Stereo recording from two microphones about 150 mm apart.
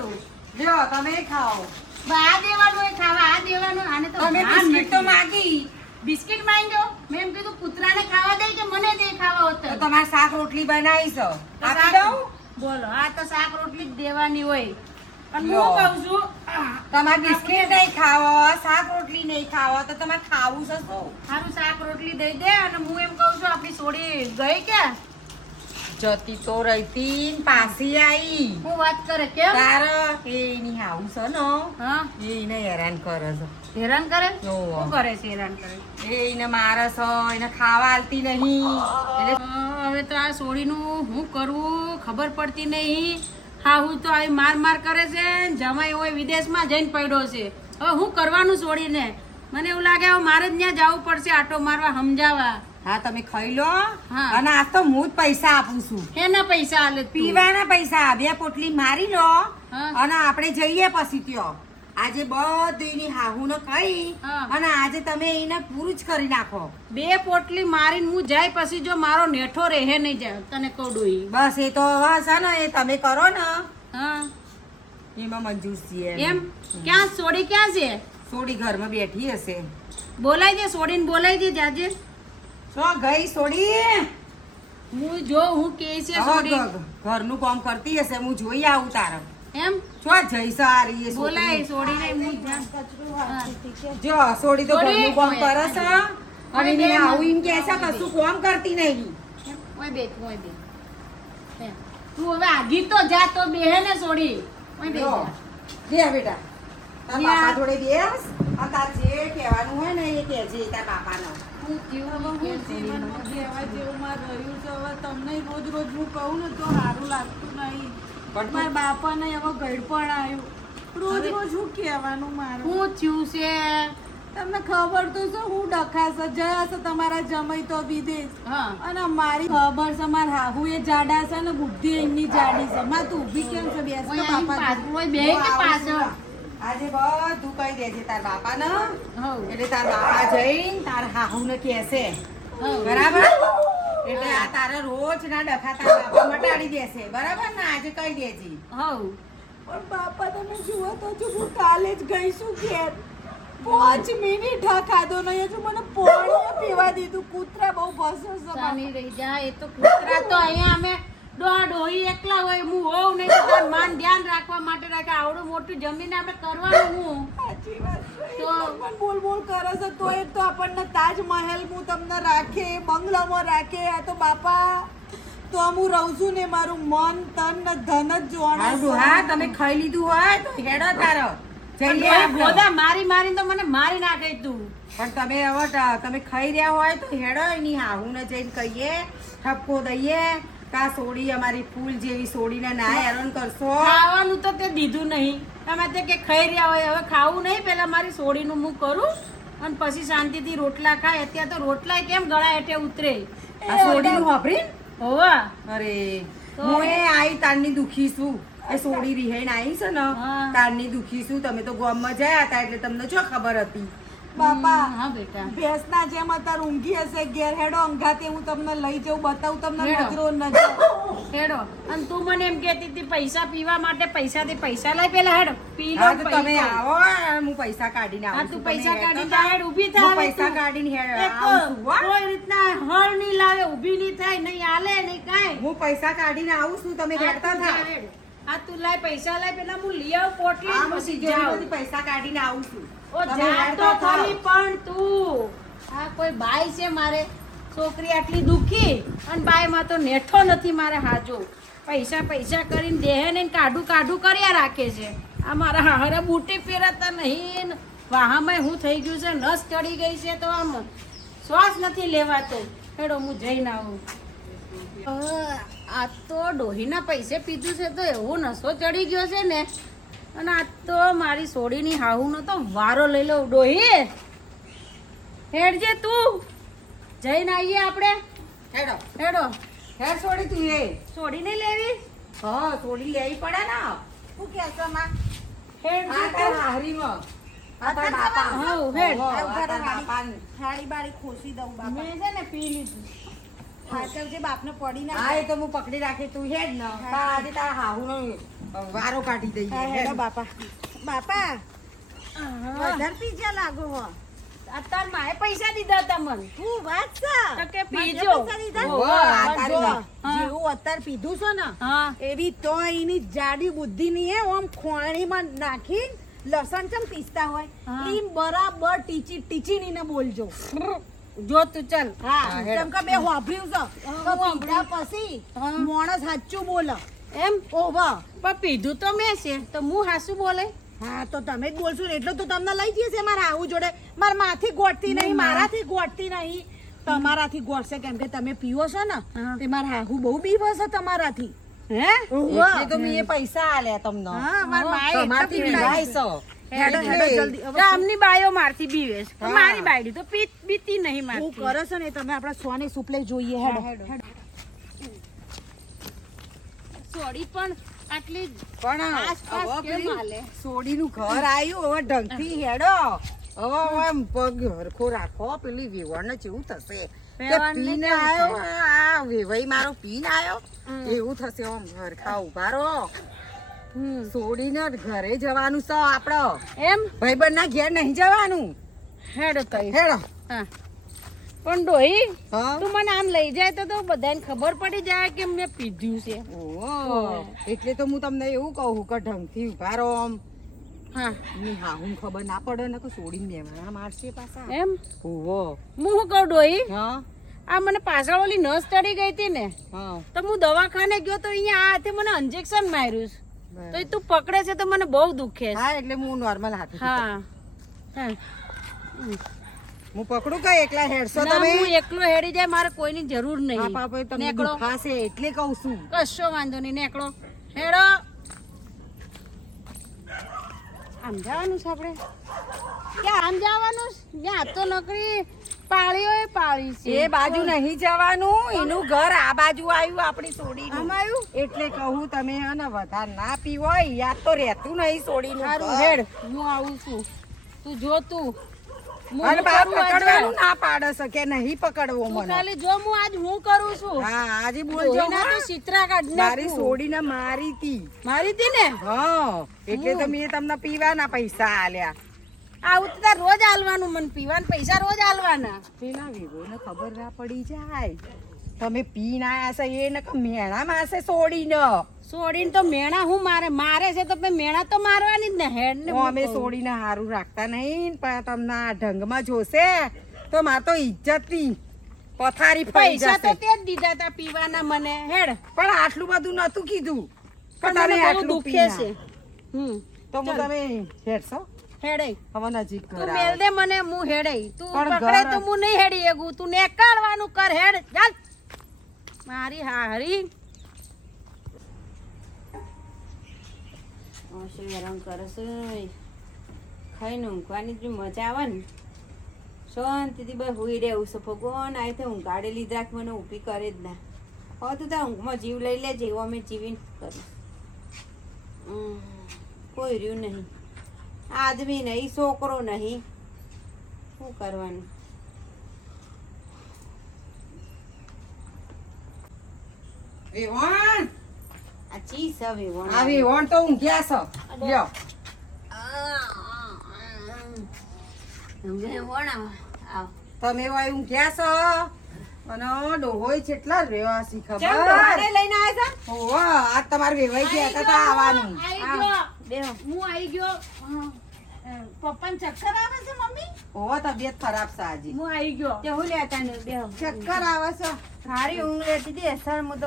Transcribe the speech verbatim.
લ્યો તમે ખાઓ. આ દેવાનું એ ખાવા આ દેવાનું આને તો અમે બિસ્કિટ તો માંગી બિસ્કિટ માંગ્યો મેં એમ કીધું કૂતરાને ખાવા દે કે મને દે ખાવા હોત તો તમારે શાક રોટલી બનાવી છો આપી દઉં બોલો આ તો શાક રોટલી જ દેવાની હોય પણ હું કહું છું તમારે બિસ્કિટ નહીં ખાવો શાક રોટલી નહીં ખાવો તો તમારે ખાવું છે શું સારું શાક રોટલી દઈ દે અને હું એમ કહું છું આપણી સોડી ગઈ કે જતી તો રહીતી પાછી આવી હું વાત કરે કેમ તાર એની હાઉ છે ને હા એને હેરાન કરે છે હેરાન કરે શું કરે છે હેરાન કરે એને મારે છે એને ખાવા આલતી નહીં એટલે હવે તો આ સોડીનું હું કરવું ખબર પડતી નહીં હા હું તો આવી માર માર કરે છે જમાઈ હોય વિદેશમાં જઈને પડ્યો છે હવે હું કરવાનું સોડીને મને એવું લાગે હવે મારે જ ત્યાં જવું પડશે આટો મારવા સમજાવવા હા તમે ખાઈ લો અને આ તો હું જ પૈસા આપું છું એના પૈસા આલે પીવાના પૈસા બે પોટલી મારી લો અને આપણે જઈએ પછી ત્યો આજે બધીની હાહુ ને કઈ અને આજે તમે એને પૂરું જ કરી નાખો બે પોટલી મારીને હું જાય પછી જો મારો નેઠો રહે નહીં જાય તને કોડું બસ એ તો છે ને એ તમે કરો ને હા એમાં મંજૂર છે એમ ક્યાં સોડી ક્યાં છે સોડી ઘરમાં બેઠી હશે બોલાઈ દે સોડીને બોલાઈ દે જાજે શું ગઈ સોડી હું જો હું કે છે સોડી ઘરનું કામ કરતી હશે હું જોઈ આવું તારા એમ છો જઈ સારી એ બોલાય સોડીને હું જો સોડી તો ઘરનું કામ કરે છે અને ને આવું એમ કે છે કશું કામ કરતી નહીં ઓય બેઠ ઓય બેઠ તું હવે આગી તો જા તો બેહે ને સોડી ઓય બેઠ લે બેટા તાર બાપા જોડે બેસ આ તાર જે કહેવાનું હોય ને એ કહેજે તાર બાપાનો તમને રોજ રોજ હું કહું ને તો સારું લાગતું નહીં પણ મારા બાપાને એવો ગડપણ આવ્યું રોજ રોજ હું કહેવાનું મારું હું થયું છે તમને ખબર તો છે હું ડખાશે જયા છે તમારા જમાઈ તો વિદેશ અને મારી ખબર છે મારા હાહુ એ જાડા છે ને બુદ્ધિ એમની જાડી છે માં તું ઊભી કેમ છે બેસ કે બાપા બે કે પાછળ આજે બધું કહી દે છે તાર બાપા ને એટલે તાર બાપા જઈને તાર હાહુ ને કહેશે બરાબર એટલે આ તારે રોજ ના ડખા તાર બાપા મટાડી દેશે બરાબર ને આજે કહી દેજી હવ પણ બાપા તમે જુઓ તો જો હું કાલે જ ગઈ છું ઘેર પાંચ મિનિટ ખાધો નહીં હજુ મને પાણી પીવા દીધું કૂતરા બહુ ભસો સામી રહી જાય એ તો કૂતરા તો અહીંયા અમે દોડ હોય એકલા હોય હું હોઉં નહીં તો માન ધ્યાન રાખવા માટે રાખે આવડું મોટું જમીન આપણે કરવાનું હું સાચી વાત તો પણ બોલ બોલ કરે છે તો એ તો આપણને તાજમહેલ હું તમને રાખે બંગલામાં રાખે આ તો બાપા તો હું રહું છું ને મારું મન તન ને ધન જ જોવાનું હા તમે ખાઈ લીધું હોય તો હેડો તારો ગોદા મારી મારી તો મને મારી નાખે તું પણ તમે હવે તમે ખાઈ રહ્યા હોય તો હેડો એની હાહુ ને જઈને કહીએ ઠપકો દઈએ કા સોડી અમારી ફૂલ જેવી સોડીને ના હેરાન કરશો ખાવાનું તો તે દીધું નહીં તમે તે કે ખાઈ રહ્યા હોય હવે ખાવું નહીં પેલા મારી સોડીનું હું કરું અને પછી શાંતિથી રોટલા ખાય અત્યારે તો રોટલા કેમ ગળા હેઠે ઉતરે આ સોડીનું વાપરી હોવા અરે હું એ આઈ તારની દુખી છું એ સોડી રિહાઈને આવી છે ને તારની દુખી છું તમે તો ગામમાં ગયા હતા એટલે તમને જો ખબર હતી બાપા હા બેટા ભેંસના જેમ અત્યારે ઊંઘી હશે ઘેર હેડો અંગાતે હું તમને લઈ જાઉં બતાવું તમને નજરો નજર હેડો અને તું મને એમ કહેતી હતી પૈસા પીવા માટે પૈસા દે પૈસા લઈ પેલા હેડો પી લો તમે આવો હું પૈસા કાઢીને આવું તું પૈસા કાઢીને હેડ ઊભી થા પૈસા કાઢીને હેડ કોઈ રીતના હળ નહીં લાવે ઊભી નહીં થાય નહીં આલે નહીં કાઈ હું પૈસા કાઢીને આવું છું તમે હેડતા થા આ તું લાય પૈસા લાય પેલા હું લઈ આવ પોટલી પછી જાવ પૈસા કાઢીને આવું છું ઓ જા તો ખરી પણ તું આ કોઈ બાઈ છે મારે છોકરી આટલી દુખી અને બાઈ માં તો નેઠો નથી મારે હાજો પૈસા પૈસા કરીને દેહે ને કાઢું કાઢું કર્યા રાખે છે આ મારા હારા બૂટી ફેરતા નહીં વાહામાં હું થઈ ગયું છે નસ ચડી ગઈ છે તો આમ શ્વાસ નથી લેવાતો હેડો હું જઈને આવું આ તો ડોહીના પૈસે પીધું છે તો એવો નસો ચડી ગયો છે ને અને આ તો મારી સોડીની હાહુનો તો વારો લઈ લો ડોહી હેડજે તું જઈને આવીએ આપણે. હેડો હેડો હેર છોડી તું એ છોડી નહીં લેવી? હા છોડી લેવી પડે ને. શું કહેશો માં? હેડ હારીમાં આ બાપા હા હેડ હાડી બાડી ખોસી દઉં બાપા. મેં છે ને પી લીધું. હાચર જે બાપને પડી ના. હા એ તો હું પકડી રાખી તું હેડ ને. તારી તારા હાહુનો વારો કાઢી દઈએ. હેડો બાપા. બાપા વધારે પીજા લાગો હો. અત્યારે માએ પૈસા દીધા તમને. હું વાત છે તો કે પીજો. જેવું અત્યારે પીધું છે ને એવી તો એની જાડી બુદ્ધિ ની હે. આમ ખોણીમાં નાખી લસણ ચમ પીસતા હોય એમ બરાબર ટીચી ટીચી ને બોલજો. જો તું ચાલ. હા કેમ કે બે હોભર્યું છે તો પીધા પછી માણસ સાચું બોલે એમ. ઓવા પણ પીધું તો મેં છે તો હું હાસું બોલે. હા તો તમે જ બોલશો ને એટલે તો તમને લઈ જઈએ છે મારા આવું જોડે. મારા માથી ગોઠતી નહીં, મારાથી ગોઠતી નહીં, તમારાથી ગોઠશે કેમ કે તમે પીવો છો ને તે મારા હાહુ બહુ બીવો છે તમારાથી. હે એટલે તો મેં પૈસા આલ્યા તમને. હા મારા માએ તમારથી બીવાય છો. હેડો હેડો જલ્દી. ગામની બાયો મારથી બીવે છે મારી બાયડી તો પીતી નહીં. મારી હું કરે છે ને તમે આપણા સોને સુપલે જોઈએ. હેડો હેડો સોડી પણ આટલી પણ સોડીનું ઘર આવ્યું હવે ઢંગથી હેડો. હવે એમ પગ હરખો રાખો. પેલી વેવાને કેવું થશે પીને આવ્યો આ વેવાઈ મારો પીને આવ્યો એવું થશે. આમ હરખા ઉભા રહો. સોડીને ઘરે જવાનું છે આપડે એમ. ભાઈબંધ ના ઘેર નહીં જવાનું. હેડો કઈ હેડો. હા પણ ડોહી તું મને આમ લઈ જાય તો બધાને ખબર પડી જાય કે મેં પીધું છે. એટલે તો હું તમને એવું કહું કે ઢંગથી ઉભા રહો. આમ હા હા હું ખબર ના પડે ને કે છોડીને લેવાના મારશે પાછા એમ. ઓહો હું શું કહું ડોહી હા આ મને પાછળ ઓલી નસ ચડી ગઈ હતી ને તો હું દવાખાને ગયો તો અહીંયા આ હાથે મને ઇન્જેક્શન માર્યું તો તું પકડે છે તો મને બહુ દુખે છે. હા એટલે હું નોર્મલ હાથે. હા હા હું પકડું કે એકલા હેડશો તમે? હું એકલો હેડી જાય મારે કોઈની જરૂર નહીં. હા પાપા તમને દુખાશે એટલે કહું છું. કશો વાંધો નહીં નેકળો હેડો. આમ જવાનું છે આપણે? ક્યાં આમ જવાનું? ત્યાં તો નકરી પાળીઓ એ પાળી છે. એ બાજુ નહીં જવાનું. એનું ઘર આ બાજુ આવ્યું આપણી સોડી નું આવ્યું એટલે કહું તમે હે ને વધારે ના પીવો. યાદ તો રહેતું નહીં સોડી નું. હેડ હું આવું છું તું જો. તું પકડવાનું ના પાડે છે કે નહીં પકડવો મને. ખાલી જો હું આજ હું કરું છું. હા આજે બોલજો ના તો ચિત્રા કાઢ મારી સોડીને મારી તી મારી તી ને. હા એટલે તો મેં તમને પીવાના પૈસા આલ્યા. આવું તો રોજ આલવાનું. મને પીવાના પૈસા રોજ આલવાના. પેલા વિવોને ખબર ના પડી જાય તમે પીને આયા છે એને કે મેણા માસે સોડીને. સોડીને તો મેણા હું મારે મારે છે તો મેણા તો મારવાની જ ને. હેડ ને અમે સોડીને હારું રાખતા નહીં પણ તમને આ ઢંગમાં જોશે તો માર તો ઇજ્જત ની પથારી ફરી જશે. પૈસા તો તે જ દીધા તા પીવાના મને. હેડ પણ આટલું બધું નતું કીધું પણ તને આટલું દુખે છે. હમ તો હું તમે હેડશો હેડે હવે નજીક કર. તું મેલ દે મને હું હેડે. તું પકડે તો હું નહીં હેડી એગું. તું ને કાઢવાનું કર. હેડ ચાલ મારી હારી. હેરાન કરે છે ખાઈને ઊંઘવાની જ મજા આવે ને. શાંતિથી બસ હુઈ રહેવું છે. ભગવાન આવી તો ઊંઘાડે લીધા મને ઊભી કરે જ ના. હવે તું ત્યાં ઊંઘમાં જીવ લઈ લેજે એવો અમે જીવીને કરીશ. કોઈ રહ્યું નહીં આદમી નહીં છોકરો નહીં શું કરવાનું. વેવાણ આ ચી છે વેવાણ? આ વેવાણ તો ઊંઘ્યા છે. લ્યો વેવાણ આવ તમે વાય ઊંઘ્યા છો અને ડોહોય કેટલા રેવા સી ખબર લઈને આવ્યા છે. ઓહો આ તમાર વેવાઈ ગયા હતા આવવાનું. બેહો હું આવી ગયો. પપ્પાને ચક્કર આવે છે મમ્મી? ઓહો તબિયત ખરાબ છે આજે. હું આવી ગયો તે હું લેતા ને બેહો ચક્કર આવે છે. સારી ઊંઘ લેતી હતી અસર.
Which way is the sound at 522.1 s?
Centre (ahead or behind).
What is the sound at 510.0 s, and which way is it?
Speech, 45° left (ahead or behind).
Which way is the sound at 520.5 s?
90° left.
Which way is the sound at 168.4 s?
5° left (ahead or behind).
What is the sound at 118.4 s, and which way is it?
A woman's voice, 5° left (ahead or behind).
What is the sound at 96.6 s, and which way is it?
A woman's voice, centre (ahead or behind).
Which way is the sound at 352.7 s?
15° left (ahead or behind).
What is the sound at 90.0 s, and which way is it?
A woman's voice, 10° left (ahead or behind).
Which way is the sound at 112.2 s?
Centre (ahead or behind).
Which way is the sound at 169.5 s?
5° left (ahead or behind).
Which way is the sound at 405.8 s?
15° left (ahead or behind).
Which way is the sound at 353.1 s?
30° left (ahead or behind).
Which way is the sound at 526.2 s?
Centre (ahead or behind).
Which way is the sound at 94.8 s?
5° right (ahead or behind).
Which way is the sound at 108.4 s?
5° left (ahead or behind).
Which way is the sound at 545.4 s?
20° left (ahead or behind).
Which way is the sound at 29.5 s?
35° left (ahead or behind).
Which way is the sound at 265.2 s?
Centre (ahead or behind).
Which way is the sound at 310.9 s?
Centre (ahead or behind).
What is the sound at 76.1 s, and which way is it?
A woman's voice, centre (ahead or behind).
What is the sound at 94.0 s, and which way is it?
A woman's voice, 15° left (ahead or behind).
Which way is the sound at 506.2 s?
5° left (ahead or behind).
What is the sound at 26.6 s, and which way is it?
A woman's voice, 30° left (ahead or behind).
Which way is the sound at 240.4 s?
5° left (ahead or behind).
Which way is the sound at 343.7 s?
Centre (ahead or behind).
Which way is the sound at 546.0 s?
Centre (ahead or behind).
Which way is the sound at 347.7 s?
20° left (ahead or behind).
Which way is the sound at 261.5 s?
5° left (ahead or behind).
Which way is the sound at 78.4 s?
10° left (ahead or behind).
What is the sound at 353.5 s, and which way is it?
Speech, 45° left (ahead or behind).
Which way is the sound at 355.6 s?
25° left (ahead or behind).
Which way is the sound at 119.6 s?
5° left (ahead or behind).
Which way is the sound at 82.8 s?
20° left (ahead or behind).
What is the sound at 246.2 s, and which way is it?
A woman's voice, 5° left (ahead or behind).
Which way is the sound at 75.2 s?
15° left (ahead or behind).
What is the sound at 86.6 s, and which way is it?
A woman's voice, 10° left (ahead or behind).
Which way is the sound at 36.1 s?
25° left (ahead or behind).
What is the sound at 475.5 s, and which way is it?
A woman's voice, 5° left (ahead or behind).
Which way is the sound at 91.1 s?
5° right (ahead or behind).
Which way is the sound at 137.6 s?
Centre (ahead or behind).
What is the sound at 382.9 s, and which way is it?
A woman's voice, 5° left (ahead or behind).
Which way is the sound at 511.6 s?
45° left (ahead or behind).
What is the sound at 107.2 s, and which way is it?
A woman's voice, 10° right (ahead or behind).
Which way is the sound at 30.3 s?
30° left (ahead or behind).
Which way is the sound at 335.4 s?
Centre (ahead or behind).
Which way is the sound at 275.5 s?
5° left (ahead or behind).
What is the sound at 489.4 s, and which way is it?
A woman's voice, 5° left (ahead or behind).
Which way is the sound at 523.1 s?
90° left.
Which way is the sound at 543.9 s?
10° left (ahead or behind).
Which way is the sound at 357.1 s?
Centre (ahead or behind).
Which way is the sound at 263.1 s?
5° left (ahead or behind).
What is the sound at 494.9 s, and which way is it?
A woman's voice, 5° left (ahead or behind).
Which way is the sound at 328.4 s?
Centre (ahead or behind).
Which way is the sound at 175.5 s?
Centre (ahead or behind).